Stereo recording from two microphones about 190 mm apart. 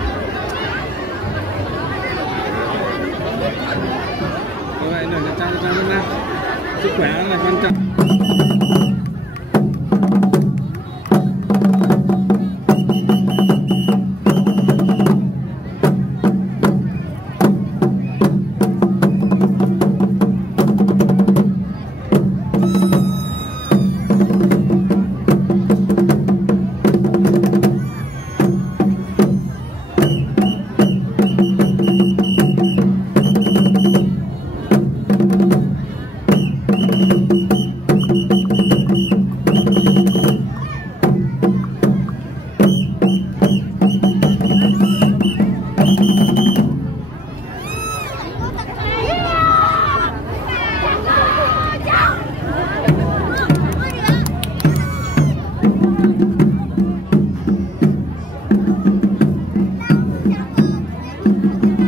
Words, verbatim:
vậy nữa cho cho nó sức khỏe là quan trọng.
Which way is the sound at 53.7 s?
50° right (ahead or behind).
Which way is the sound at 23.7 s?
50° left (ahead or behind).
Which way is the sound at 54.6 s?
55° left (ahead or behind).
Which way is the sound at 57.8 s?
55° left (ahead or behind).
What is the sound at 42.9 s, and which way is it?
Music, 55° left (ahead or behind).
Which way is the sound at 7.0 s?
60° right (ahead or behind).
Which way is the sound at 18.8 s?
25° left (ahead or behind).